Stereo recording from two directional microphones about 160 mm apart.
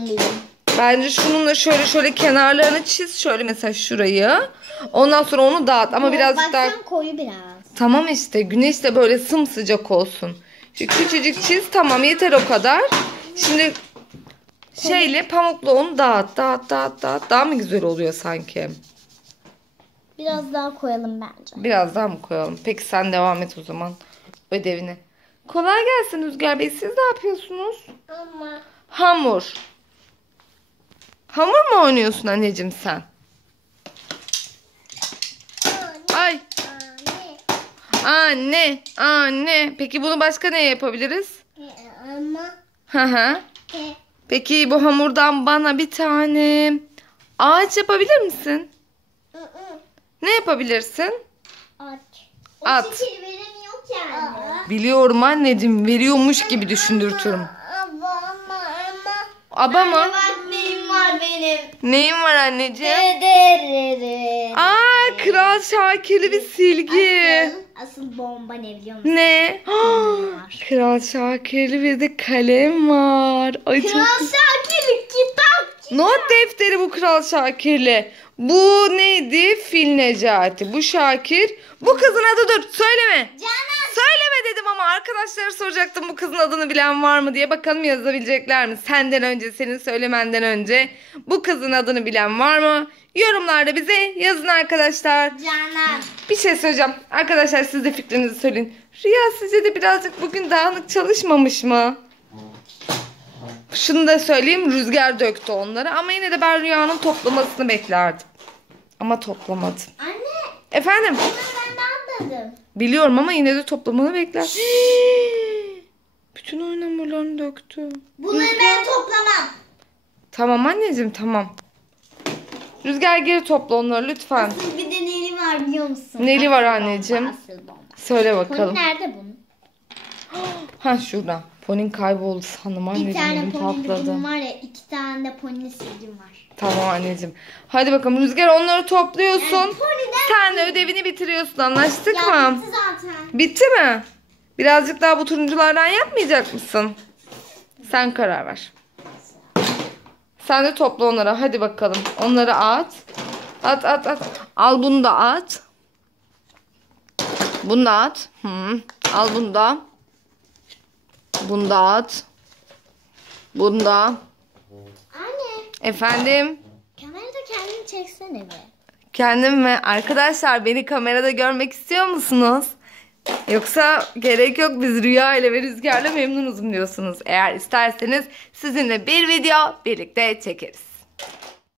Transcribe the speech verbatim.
Bence şununla şöyle şöyle kenarlarını çiz. Şöyle mesela şurayı. Ondan sonra onu dağıt. Ama birazcık daha koyu biraz. Tamam işte. Güneş de böyle sımsıcak olsun. Şu küçücük çiz. Tamam, yeter o kadar. Şimdi şeyle pamukla onu dağıt. Dağıt dağıt dağıt. Daha mı güzel oluyor sanki? Biraz daha koyalım bence. Biraz daha mı koyalım? Peki sen devam et o zaman ödevine. Kolay gelsin Rüzgar Bey. Siz ne yapıyorsunuz? Hamur. Hamur. Hamur mu oynuyorsun anneciğim sen? Anne. Ay. Anne. Anne. Anne. Peki bunu başka ne yapabiliriz? Ama. Hı hı. Peki bu hamurdan bana bir tane ağaç yapabilir misin? Hı hı. Ne yapabilirsin? At. At. O şekil veremiyor yani. Biliyorum anneciğim. Veriyormuş gibi düşündürtürüm. Aba ama ama. Aba mı? Neyim var benim? Neyim var anneciğim? Dederere. Aa, Kral Şakir'li bir silgi. Asıl, asıl bomba ne biliyor musun? Ne? Kral Şakir'li bir de kalem var. Ay, Kral çok... Şakir'li kitap, kitap. Not defteri bu Kral Şakir'li. Bu neydi? Fil Necati. Bu Şakir. Bu kızın adı dur. Söyleme. Canan. Söyleme dedim ama arkadaşlara soracaktım bu kızın adını bilen var mı diye. Bakalım yazabilecekler mi? Senden önce, senin söylemenden önce bu kızın adını bilen var mı? Yorumlarda bize yazın arkadaşlar. Canan. Bir şey söyleyeceğim. Arkadaşlar siz de fikrinizi söyleyin. Rüya sizce de birazcık bugün dağınık çalışmamış mı? Şunu da söyleyeyim. Rüzgar döktü onları. Ama yine de ben Rüya'nın toplamasını beklerdim. Ama toplamadı. Anne. Efendim? Ben de anladım. Biliyorum ama yine de toplamanı bekler. Bütün oyun hamurlarını döktü. Bunları Rüzgar... ben toplamam. Tamam anneciğim, tamam. Rüzgar geri topla onları lütfen. Asıl bir de neli var biliyor musun? Neli var anneciğim? Asıl bomba. Söyle bakalım. Pony nerede bunun? Ha şurada. Ponin kayboldu sandım anneciğim. Bir tane pony var ya, iki tane de pony silgim var. Tamam anneciğim. Hadi bakalım Rüzgar, onları topluyorsun. Yani sen de ödevini bitiriyorsun, anlaştık ya, mı? Bitti zaten. Bitti mi? Birazcık daha bu turunculardan yapmayacak mısın? Sen karar ver. Sen de topla onları. Hadi bakalım. Onları at. At at at. Al bunu da at. Bunu da at. Hı. Al bunu da. Bunu da at. Bunu da. Anne. Efendim. Kamerada kendini çeksene be. Kendim mi? Arkadaşlar beni kamerada görmek istiyor musunuz? Yoksa gerek yok, biz Rüya ile ve Rüzgar'la memnunuz diyorsunuz. Eğer isterseniz sizinle bir video birlikte çekeriz.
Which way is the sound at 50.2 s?
Centre (ahead or behind).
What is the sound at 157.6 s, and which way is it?
Speech, 10° right (ahead or behind).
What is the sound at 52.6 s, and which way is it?
Speech, 5° right (ahead or behind).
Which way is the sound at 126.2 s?
5° right (ahead or behind).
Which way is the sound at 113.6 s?
5° right (ahead or behind).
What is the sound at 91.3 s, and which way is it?
A woman's voice, centre (ahead or behind).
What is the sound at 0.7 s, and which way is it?
Speech, centre (ahead or behind).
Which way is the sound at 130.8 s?
Centre (ahead or behind).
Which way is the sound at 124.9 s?
60° left (ahead or behind).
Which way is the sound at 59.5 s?
5° right (ahead or behind).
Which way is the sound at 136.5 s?
Centre (ahead or behind).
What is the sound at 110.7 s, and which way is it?
A woman's voice, centre (ahead or behind).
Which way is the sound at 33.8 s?
10° left (ahead or behind).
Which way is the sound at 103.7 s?
5° left (ahead or behind).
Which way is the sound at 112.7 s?
5° right (ahead or behind).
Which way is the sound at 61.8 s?
10° left (ahead or behind).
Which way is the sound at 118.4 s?
65° left (ahead or behind).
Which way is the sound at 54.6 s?
10° right (ahead or behind).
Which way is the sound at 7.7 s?
Centre (ahead or behind).